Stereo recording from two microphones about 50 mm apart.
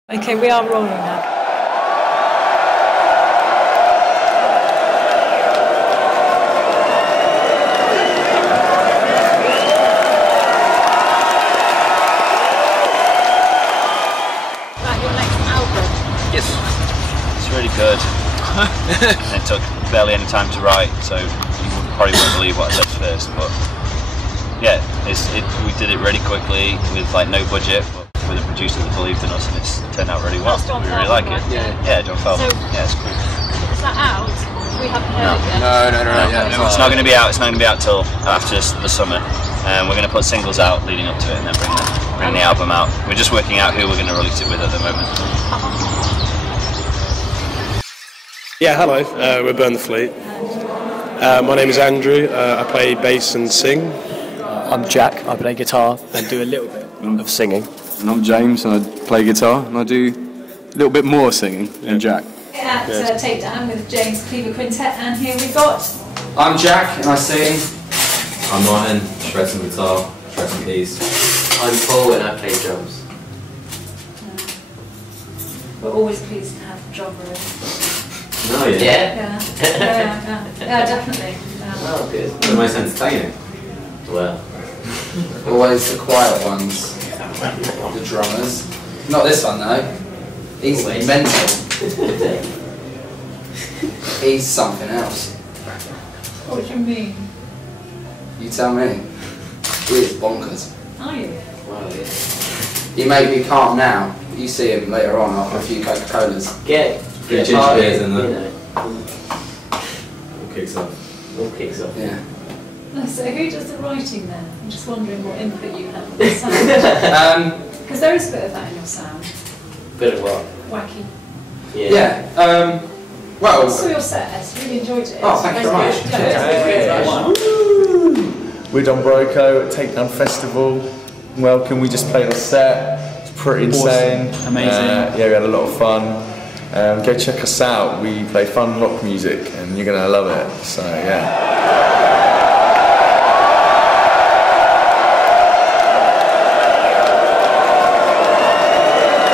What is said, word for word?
Okay, we are rolling now. About your next album? Yes, it's really good. And it took barely any time to write, so you probably won't believe what I said first, but yeah, it's, it, we did it really quickly with like no budget. But with the producers that believed in us, and it's turned out really well. We really like it. Yeah, yeah, John Feldman. So, yeah, it's cool. Is that out? We haven't heard no. it yet. No, no, no, no. Yeah, no it's not going to be out. It's not going to be out till after the summer. And um, we're going to put singles out leading up to it, and then bring the bring okay. the album out. We're just working out who we're going to release it with at the moment. Yeah, hello. Uh, we're Burn the Fleet. Uh, my name is Andrew. Uh, I play bass and sing. I'm Jack. I play guitar and do a little bit of singing. And I'm James, and I play guitar, and I do a little bit more singing than Jack. At uh, Takedown with James Cleaver Quintet, and here we've got... I'm Jack, and I sing. I'm Martin, shred some guitar, shred some keys. I'm Paul, and I play drums. Uh, we're always pleased to have the drummer in. Oh yeah? Yeah, yeah, yeah, yeah, yeah definitely. Yeah. Oh, good. The most entertaining. Well. Always the quiet ones. The drummers. Not this one though. He's Always. mental. He's something else. What do you mean? You tell me. He is bonkers. Are you? Well, yeah. He may be calm now. You see him later on after a few Coca-Colas. Get, get ginger beers in there. You know. All kicks off. All kicks off. Yeah. So who does the writing then? I'm just wondering what input you have on the sound. Because um, there is a bit of that in your sound. Bit of what? Wacky. Yeah. yeah um, well. I saw your set. I really enjoyed it. Oh, thank you very much. Yeah, we're Don Broco at Takedown Festival. Welcome. We just played a set. It's pretty insane. Awesome. Amazing. Uh, yeah, we had a lot of fun. Um, go check us out. We play fun rock music, and you're gonna love it. So yeah.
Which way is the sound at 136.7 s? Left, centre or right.
Left.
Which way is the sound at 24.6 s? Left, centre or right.
Centre.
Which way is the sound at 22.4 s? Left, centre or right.
Centre.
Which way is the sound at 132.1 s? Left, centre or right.
Centre.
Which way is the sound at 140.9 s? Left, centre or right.
Centre.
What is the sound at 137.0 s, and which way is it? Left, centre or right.
Speech, centre.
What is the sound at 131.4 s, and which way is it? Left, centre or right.
Speech, left.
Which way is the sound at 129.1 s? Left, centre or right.
Centre.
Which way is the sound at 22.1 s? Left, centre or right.
Centre.